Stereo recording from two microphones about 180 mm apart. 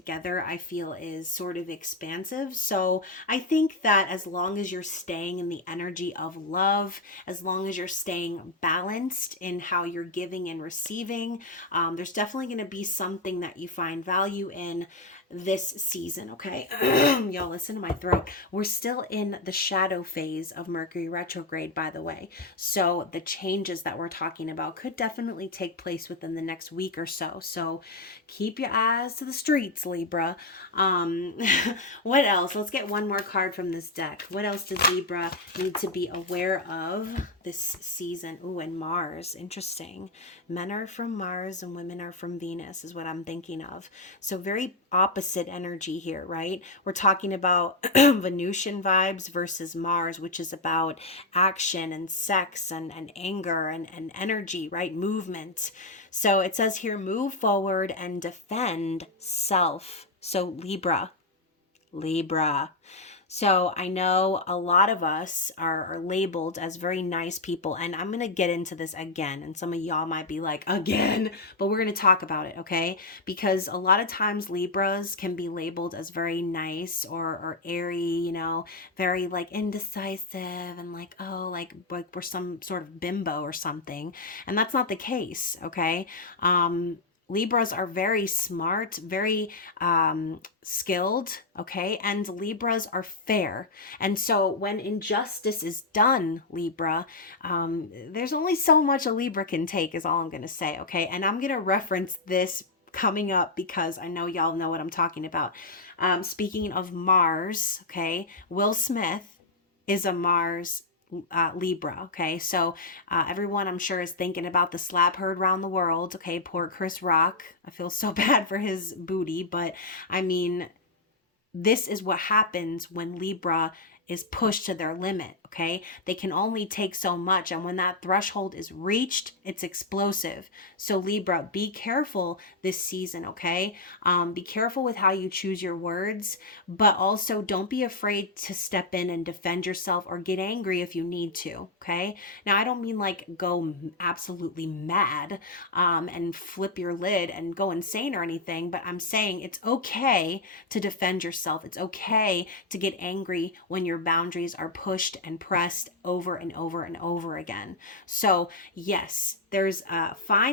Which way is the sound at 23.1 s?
55° left (ahead or behind).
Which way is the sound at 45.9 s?
40° left (ahead or behind).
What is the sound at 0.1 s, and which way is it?
Speech, 55° left (ahead or behind).